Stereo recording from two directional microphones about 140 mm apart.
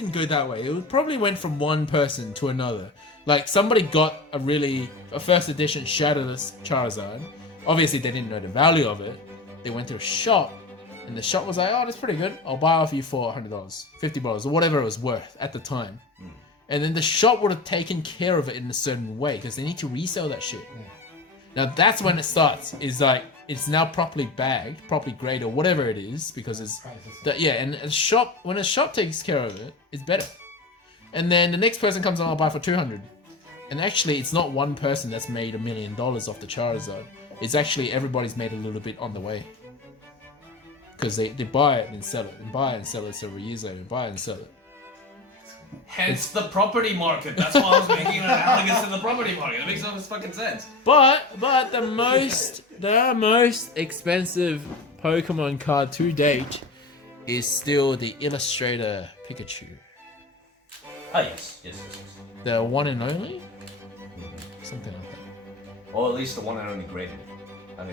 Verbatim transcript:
didn't go that way. It probably went from one person to another. Like, somebody got a really, a first edition Shadowless Charizard. Obviously, they didn't know the value of it. They went to a shop, and the shop was like, oh, that's pretty good. I'll buy off you for one hundred dollars, fifty dollars, or whatever it was worth at the time. Mm. And then the shop would have taken care of it in a certain way, because they need to resell that shit. Mm. Now, that's when it starts. Is like, it's now properly bagged, properly graded, or whatever it is, because it's... The, yeah, and a shop, when a shop takes care of it, it's better. And then the next person comes along, I'll buy for two hundred. And actually, it's not one person that's made a million dollars off the Charizard. It's actually everybody's made a little bit on the way. Because they, they buy it and sell it, and buy it and sell it several years later, and buy it and sell it. Hence it's... the property market. That's why I was making an analogous to the property market. It makes no fucking sense. But, but the most, the most expensive Pokemon card to date is still the Illustrator Pikachu. Ah, yes. Yes, yes, yes. The one and only? Mm-hmm. Something like that. Or at least the one and only graded.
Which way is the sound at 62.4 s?
40° left (ahead or behind).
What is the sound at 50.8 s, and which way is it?
Speech, 45° left (ahead or behind).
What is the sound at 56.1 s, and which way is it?
Speech, 60° left (ahead or behind).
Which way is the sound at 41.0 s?
35° left (ahead or behind).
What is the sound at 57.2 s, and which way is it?
Speech, 30° left (ahead or behind).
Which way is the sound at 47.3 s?
40° left (ahead or behind).